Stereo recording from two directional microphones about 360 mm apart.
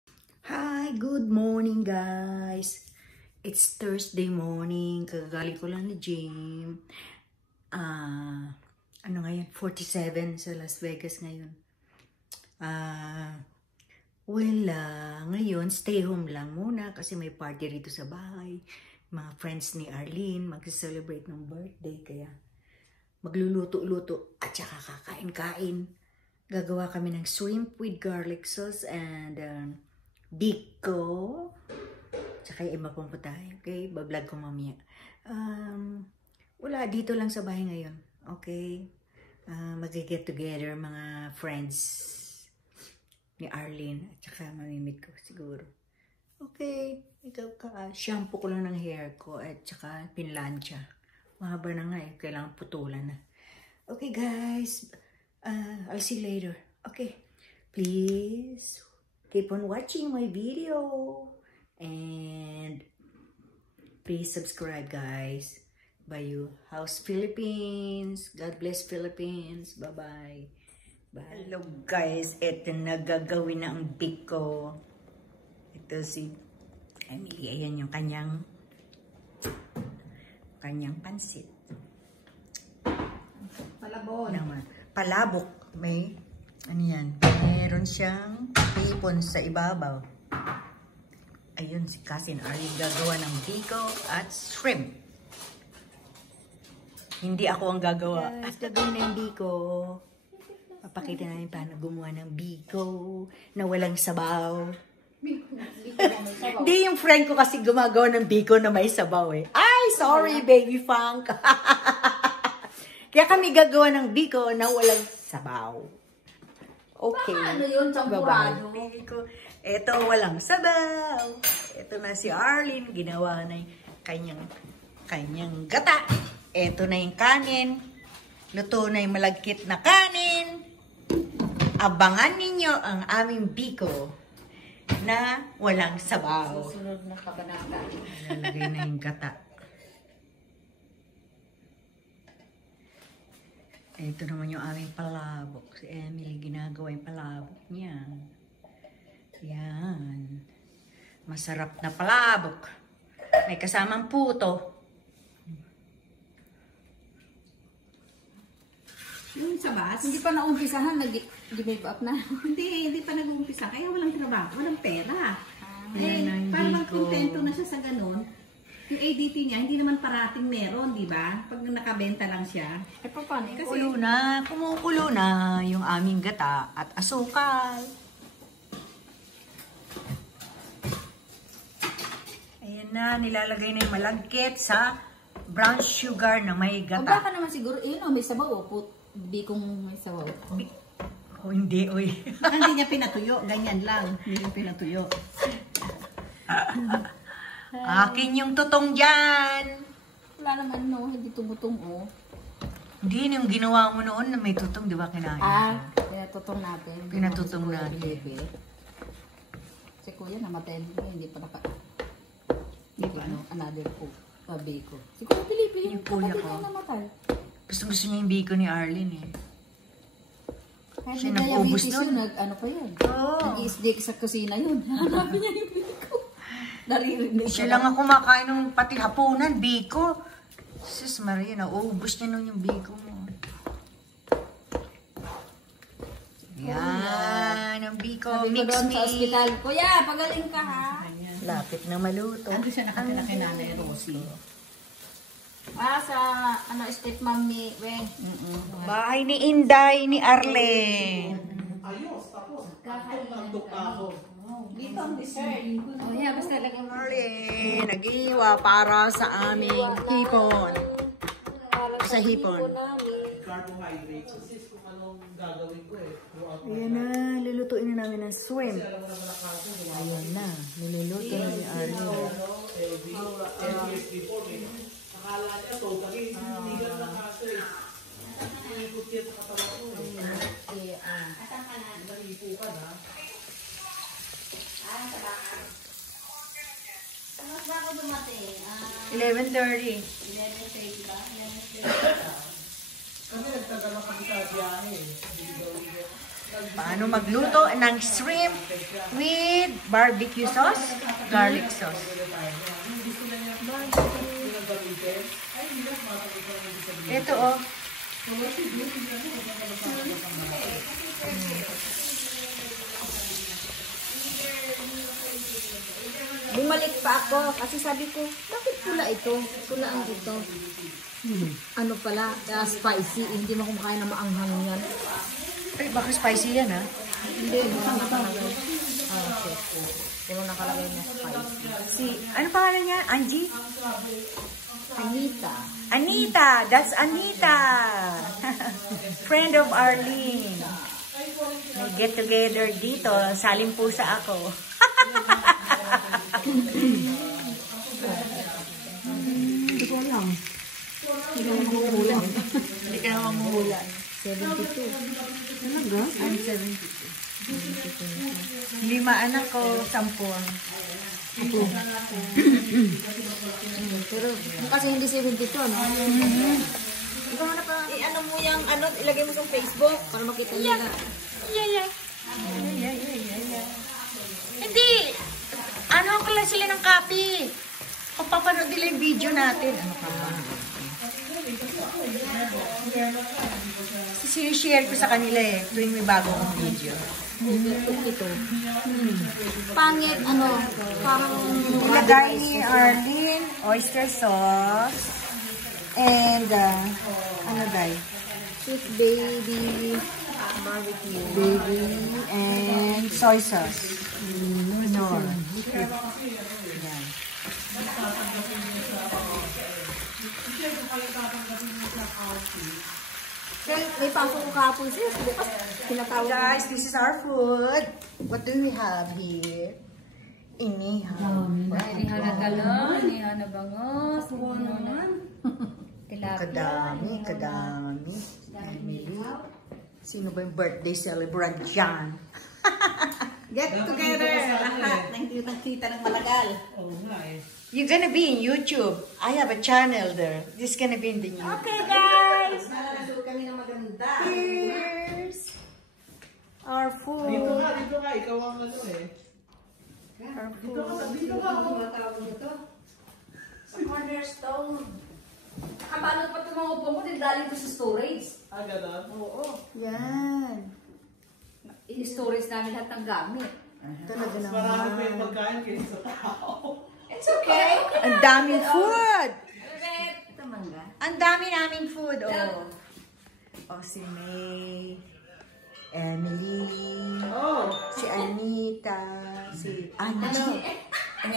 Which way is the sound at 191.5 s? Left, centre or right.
Centre.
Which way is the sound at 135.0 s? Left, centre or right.
Centre.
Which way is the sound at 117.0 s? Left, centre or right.
Centre.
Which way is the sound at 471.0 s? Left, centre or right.
Centre.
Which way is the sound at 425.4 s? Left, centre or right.
Centre.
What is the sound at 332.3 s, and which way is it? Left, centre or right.
A woman's voice, centre.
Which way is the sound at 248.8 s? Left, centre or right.
Centre.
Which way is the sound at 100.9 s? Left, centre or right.
Centre.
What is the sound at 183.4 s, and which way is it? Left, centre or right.
A woman's voice, centre.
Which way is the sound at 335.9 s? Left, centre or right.
Centre.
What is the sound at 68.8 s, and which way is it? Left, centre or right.
Speech, centre.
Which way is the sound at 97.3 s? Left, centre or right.
Centre.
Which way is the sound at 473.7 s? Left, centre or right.
Centre.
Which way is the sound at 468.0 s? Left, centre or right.
Centre.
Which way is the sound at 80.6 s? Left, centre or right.
Centre.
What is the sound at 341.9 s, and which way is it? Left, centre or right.
A woman's voice, centre.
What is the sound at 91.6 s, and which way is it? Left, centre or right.
Beatboxing, centre.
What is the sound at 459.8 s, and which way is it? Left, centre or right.
Speech, centre.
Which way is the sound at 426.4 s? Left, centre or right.
Centre.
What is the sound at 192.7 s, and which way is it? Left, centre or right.
A woman's voice, left.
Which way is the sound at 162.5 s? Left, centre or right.
Left.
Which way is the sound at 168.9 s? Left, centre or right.
Left.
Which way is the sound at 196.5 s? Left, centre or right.
Centre.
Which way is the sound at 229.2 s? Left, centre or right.
Centre.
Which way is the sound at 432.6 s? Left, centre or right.
Centre.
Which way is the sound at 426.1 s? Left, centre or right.
Left.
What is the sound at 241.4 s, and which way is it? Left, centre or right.
A woman's voice, centre.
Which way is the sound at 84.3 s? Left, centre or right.
Centre.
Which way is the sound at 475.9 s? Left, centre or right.
Centre.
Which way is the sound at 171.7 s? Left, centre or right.
Left.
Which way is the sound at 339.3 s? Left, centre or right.
Centre.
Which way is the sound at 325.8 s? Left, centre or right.
Centre.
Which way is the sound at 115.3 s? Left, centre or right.
Centre.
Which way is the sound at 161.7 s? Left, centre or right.
Centre.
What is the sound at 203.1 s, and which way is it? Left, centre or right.
A woman's voice, centre.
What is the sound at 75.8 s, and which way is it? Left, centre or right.
A woman's voice, centre.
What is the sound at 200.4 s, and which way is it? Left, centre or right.
A woman's voice, centre.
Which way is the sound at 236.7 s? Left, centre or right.
Centre.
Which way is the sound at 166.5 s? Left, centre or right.
Left.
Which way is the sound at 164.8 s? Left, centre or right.
Left.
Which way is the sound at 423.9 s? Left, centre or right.
Left.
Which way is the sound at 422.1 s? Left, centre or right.
Left.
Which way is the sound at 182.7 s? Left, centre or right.
Centre.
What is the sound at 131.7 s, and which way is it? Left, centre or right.
A woman's voice, centre.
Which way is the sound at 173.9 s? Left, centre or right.
Centre.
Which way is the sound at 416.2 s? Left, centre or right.
Centre.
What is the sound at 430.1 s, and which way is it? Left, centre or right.
Speech, centre.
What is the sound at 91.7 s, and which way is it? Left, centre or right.
A woman's voice, centre.